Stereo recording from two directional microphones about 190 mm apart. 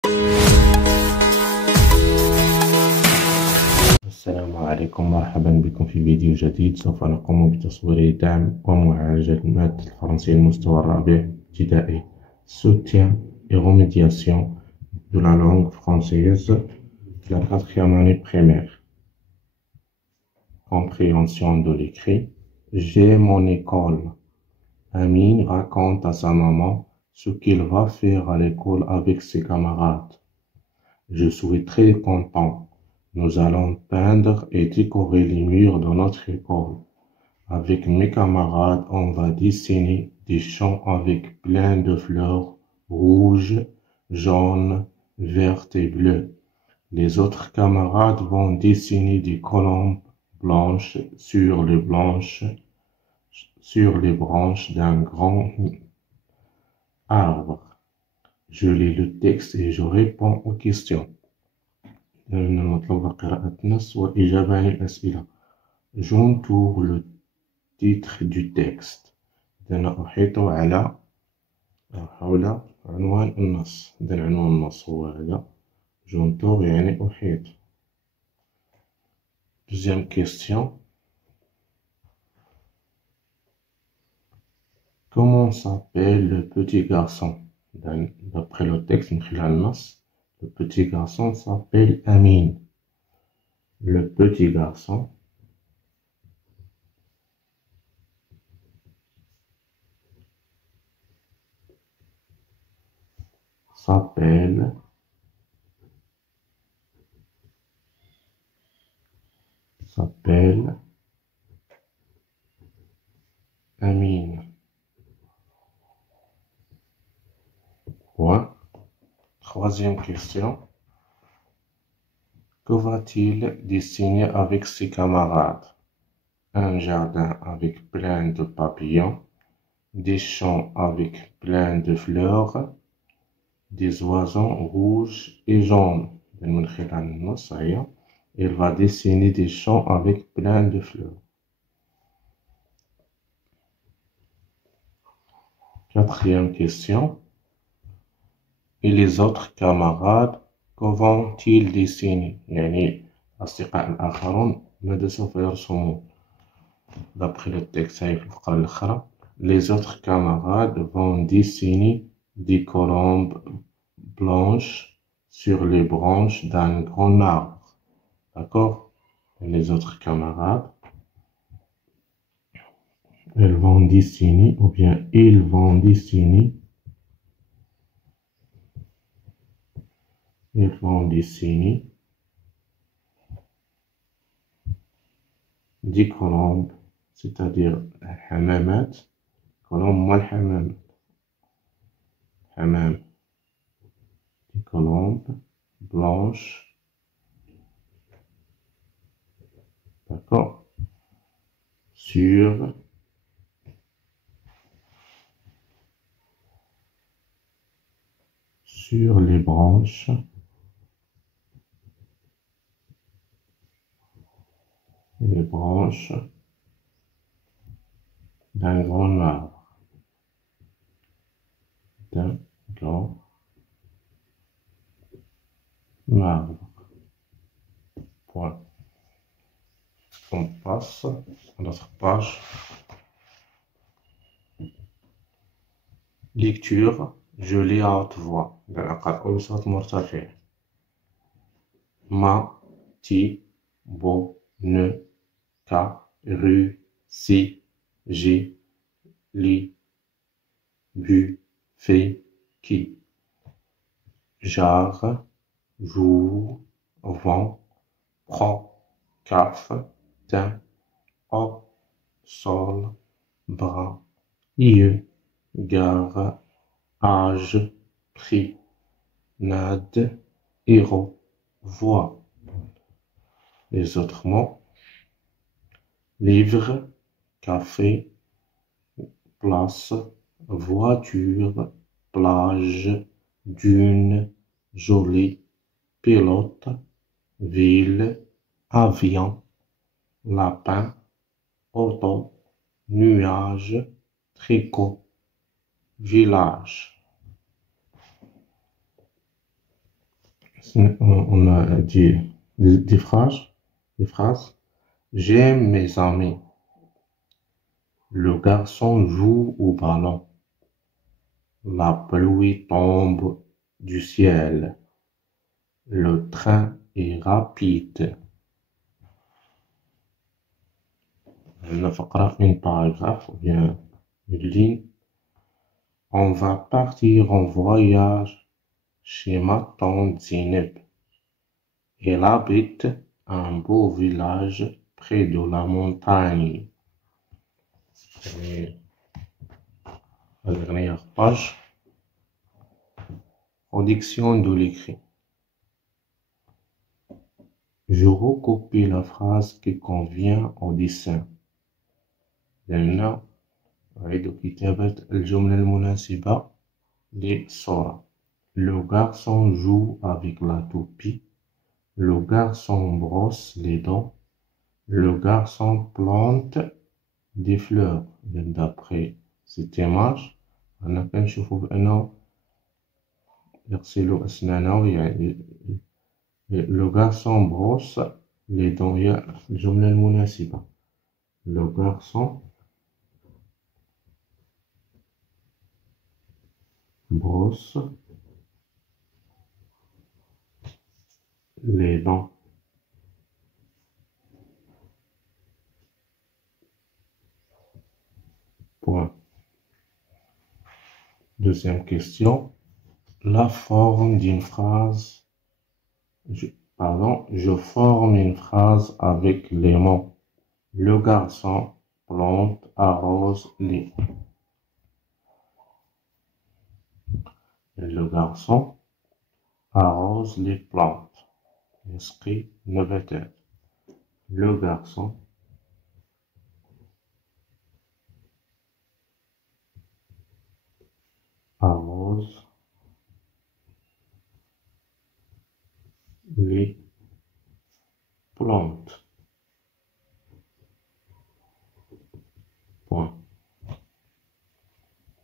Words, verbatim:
السلام عليكم، مرحبا بكم في فيديو جديد. سوف نقوم بتصوير دعم ومعالجة مادة الفرنسية المستوى الرابع ابتدائي soutien et remédiation de la langue française de la quatrième année primaire. Compréhension de l'écrit. J'ai mon école. Amine raconte à sa maman ce qu'il va faire à l'école avec ses camarades. Je suis très content. Nous allons peindre et décorer les murs de notre école. Avec mes camarades, on va dessiner des champs avec plein de fleurs rouges, jaunes, vertes et bleues. Les autres camarades vont dessiner des colombes blanches sur les blanches, sur les branches d'un grand arbre. Je lis le texte et je réponds aux questions. المطلوب قراءة النص وإجابة عن الأسئلة. J'entoure le titre du texte. أنا أحيط على حول عنوان النص. إذن عنوان النص هو هذا. J'entoure يعني أحيط. Deuxième question. Comment s'appelle le petit garçon? D'après le texte من خلال النص. Le petit garçon s'appelle Amine. Le petit garçon s'appelle s'appelle Amine. Ouais. Troisième question. Que va-t-il dessiner avec ses camarades? Un jardin avec plein de papillons, des champs avec plein de fleurs, des oiseaux rouges et jaunes. Il va dessiner des champs avec plein de fleurs. Quatrième question. Et les autres camarades, que vont-ils dessiner? يعني الأصدقاء الآخرون ماذا سوف يرسمون؟ D'après le texte هاي في الفقرة الأخرى. Les autres camarades vont dessiner des colombes blanches sur les branches d'un grand arbre. D'accord? Les autres camarades, elles vont dessiner, ou bien ils vont dessiner Ils vont dessiner des colombes, c'est-à-dire hamamat, colombes mal hamam, hamam, des colombes blanches, d'accord, sur sur les branches les branches d'un grand arbre, d'un grand arbre. Point. On passe à notre page. Lecture. Je lis à haute voix. Mati, bonne, ka, ru, si, j'ai, li, bu, fait, qui. Jar, jour, vent, pro, caf, tin, o, sol, bras, ieux, gare, âge, prix, nad, héros, voix. Les autres mots: livre, café, place, voiture, plage, dune, jolie, pilote, ville, avion, lapin, auto, nuage, tricot, village. On a dit des phrases. Des phrases. J'aime mes amis. Le garçon joue au ballon. La pluie tombe du ciel. Le train est rapide. On va une paragraphe ou bien une ligne. On va partir en voyage chez ma tante Zineb. Elle habite un beau village près de la montagne. Et la dernière page. Traduction de l'écrit. Je recopie la phrase qui convient au dessin. لأن أعيد كتابة الجملة المناسبة للصورة. Le garçon joue avec la toupie. Le garçon brosse les dents. Le garçon plante des fleurs. D'après cette image, أنا كنشوفو بأنه يغسل أسنانه يعني le garçon brosse les dents. هي الجملة المناسبة. Le garçon brosse les dents. Point. Deuxième question. La forme d'une phrase. Je, pardon, je forme une phrase avec les mots. Le garçon plante, arrose les. Le garçon arrose les plantes. Esprit novateur. Le garçon arrose les plantes. Point.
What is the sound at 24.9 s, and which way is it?
Speech, 35° left (ahead or behind).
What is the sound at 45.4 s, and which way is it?
Speech, 40° left (ahead or behind).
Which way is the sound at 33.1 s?
35° left (ahead or behind).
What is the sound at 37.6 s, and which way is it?
Speech, 35° left (ahead or behind).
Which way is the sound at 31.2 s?
45° left (ahead or behind).